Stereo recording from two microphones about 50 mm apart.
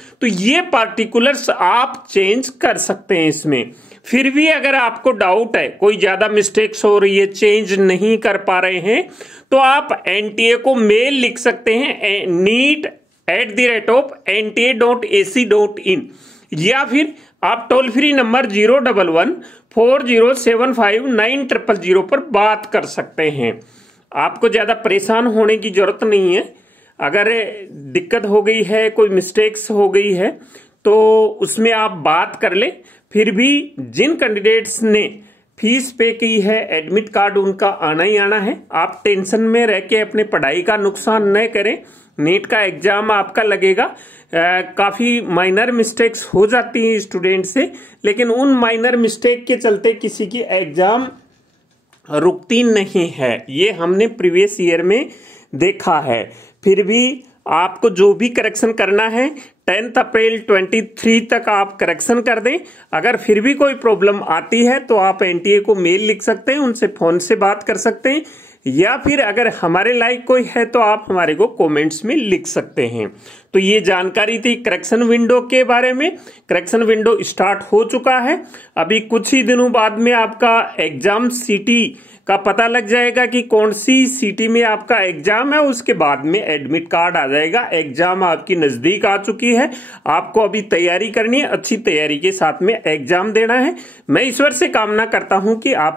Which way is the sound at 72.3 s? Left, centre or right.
Centre.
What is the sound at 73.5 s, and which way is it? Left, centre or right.
Speech, left.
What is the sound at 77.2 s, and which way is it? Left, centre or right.
Speech, left.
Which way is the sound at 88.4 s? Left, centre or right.
Left.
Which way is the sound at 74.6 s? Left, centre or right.
Centre.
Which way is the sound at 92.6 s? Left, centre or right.
Left.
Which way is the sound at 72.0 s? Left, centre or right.
Left.